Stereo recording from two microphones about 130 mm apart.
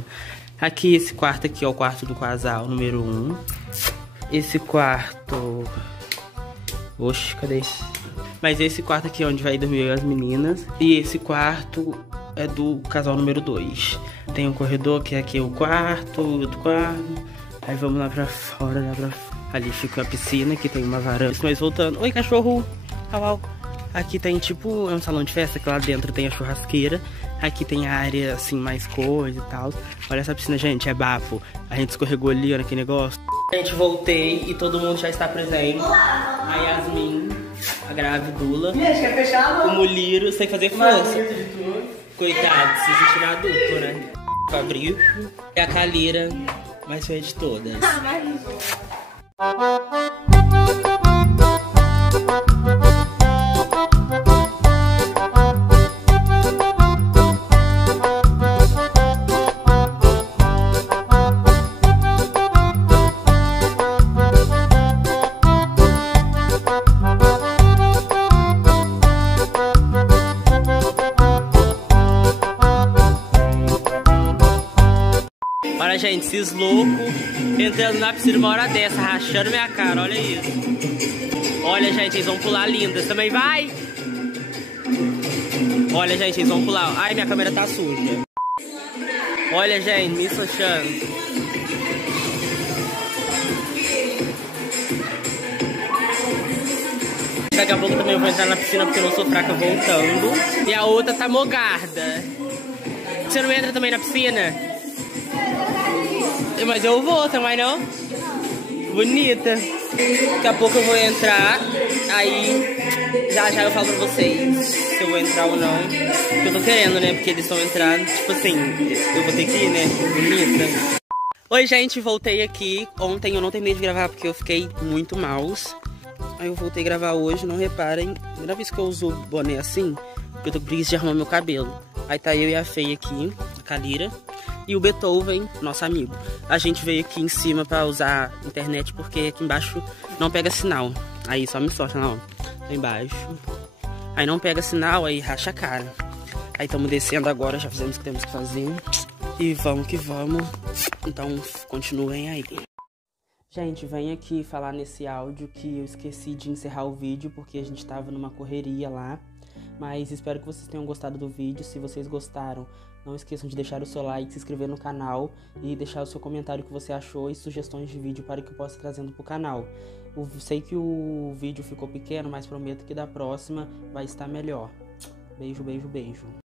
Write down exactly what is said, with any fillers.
Aqui, esse quarto aqui é o quarto do casal número um. Esse quarto... Oxe, cadê? Mas esse quarto aqui é onde vai dormir as meninas. E esse quarto é do casal número dois. Tem um corredor que é aqui o quarto, o outro quarto. Aí vamos lá pra fora, lá pra fora. Ali fica a piscina, aqui tem uma varanda. Mas voltando... Oi, cachorro! Au, aqui tem tipo, é um salão de festa, que lá dentro tem a churrasqueira. Aqui tem a área, assim, mais coisa e tal. Olha essa piscina, gente, é bafo. A gente escorregou ali, olha que negócio. Gente, voltei e todo mundo já está presente. Olá. A Yasmin, a gravidula. Gente, quer fechar? O Muliro, sem fazer força. Coitado, se sentir adulto, né? O Fabrício e a Calira, mais feia de todas. Ah, mais Olha, gente, esses loucos entrando na piscina uma hora dessa, rachando minha cara, olha isso. Olha, gente, eles vão pular lindas. Também vai! Olha, gente, eles vão pular. Ai, minha câmera tá suja. Olha, gente, me achando. Daqui a pouco também eu vou entrar na piscina porque eu não sou fraca voltando. E a outra tá mogarda. Você não entra também na piscina? Mas eu vou também, não? Bonita. Daqui a pouco eu vou entrar. Aí já já eu falo pra vocês se eu vou entrar ou não. Porque eu tô querendo, né? Porque eles estão entrando. Tipo assim, eu vou ter que ir, né? Bonita. Oi, gente, voltei aqui. Ontem eu não terminei de gravar porque eu fiquei muito mal. Aí eu voltei a gravar hoje, não reparem. Primeira vez que eu uso boné assim, porque eu tô com preguiça de arrumar meu cabelo. Aí tá eu e a Fei aqui, a Calira. E o Beethoven, nosso amigo. A gente veio aqui em cima pra usar a internet porque aqui embaixo não pega sinal. Aí só me sorte, não. Lá embaixo. Aí não pega sinal, aí racha a cara. Aí estamos descendo agora, já fizemos o que temos que fazer. E vamos que vamos. Então continuem aí. Gente, vem aqui falar nesse áudio que eu esqueci de encerrar o vídeo porque a gente tava numa correria lá. Mas espero que vocês tenham gostado do vídeo. Se vocês gostaram, não esqueçam de deixar o seu like, se inscrever no canal e deixar o seu comentário que você achou e sugestões de vídeo para que eu possa ir trazendo pro canal. Eu sei que o vídeo ficou pequeno, mas prometo que da próxima vai estar melhor. Beijo, beijo, beijo.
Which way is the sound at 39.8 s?
90° right.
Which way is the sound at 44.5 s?
70° right (ahead or behind).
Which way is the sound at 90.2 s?
20° right (ahead or behind).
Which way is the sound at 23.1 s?
15° right (ahead or behind).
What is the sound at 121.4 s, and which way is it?
Speech, 5° right (ahead or behind).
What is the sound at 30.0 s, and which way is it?
Speech, 5° left (ahead or behind).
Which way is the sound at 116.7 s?
Centre (ahead or behind).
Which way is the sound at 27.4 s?
Centre (ahead or behind).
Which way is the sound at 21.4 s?
10° right (ahead or behind).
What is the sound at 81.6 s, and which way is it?
A woman's voice, 5° right (ahead or behind).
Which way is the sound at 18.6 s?
20° right (ahead or behind).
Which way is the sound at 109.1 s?
15° right (ahead or behind).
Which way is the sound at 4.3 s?
10° right (ahead or behind).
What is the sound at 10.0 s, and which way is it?
Speech, 20° right (ahead or behind).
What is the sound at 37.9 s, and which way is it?
Speech, 5° left (ahead or behind).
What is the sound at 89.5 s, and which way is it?
Speech, 10° right (ahead or behind).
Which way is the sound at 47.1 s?
90° right.